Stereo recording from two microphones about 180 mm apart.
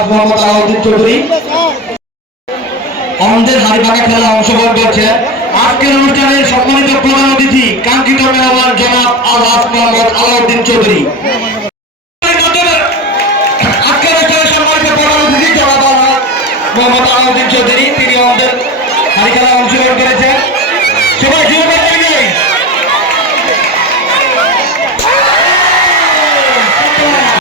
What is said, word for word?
মোহাম্মদ আলাউদ্দিন চৌধুরী আমাদের হাড়িভাঙা খেলা অংশগ্রহণ করছে। আজকের অনুষ্ঠানের সম্মানিত প্রধান অতিথি কাঙ্ক্ষিত মেহমান জনাব আলহাজ মোহাম্মদ আলাউদ্দিন চৌধুরী। আজকের অনুষ্ঠানের সম্মানিত প্রধান অতিথি জনাব আলহাজ মোহাম্মদ আলাউদ্দিন চৌধুরী, তিনি আমাদের হাড়ি খেলা অংশগ্রহণ করেছেন। সবাই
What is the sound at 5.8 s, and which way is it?
A man's voice, 65° left (ahead or behind).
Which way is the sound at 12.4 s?
65° left (ahead or behind).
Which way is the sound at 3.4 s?
60° left (ahead or behind).